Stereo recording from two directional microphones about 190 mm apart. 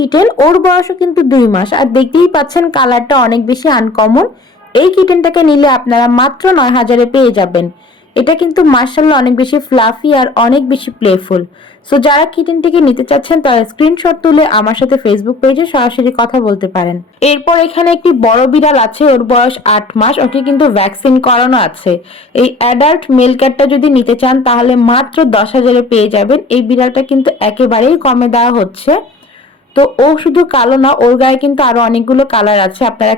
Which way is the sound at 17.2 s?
30° left (ahead or behind).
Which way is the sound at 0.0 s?
20° left (ahead or behind).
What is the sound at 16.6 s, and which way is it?
Speech, 20° left (ahead or behind).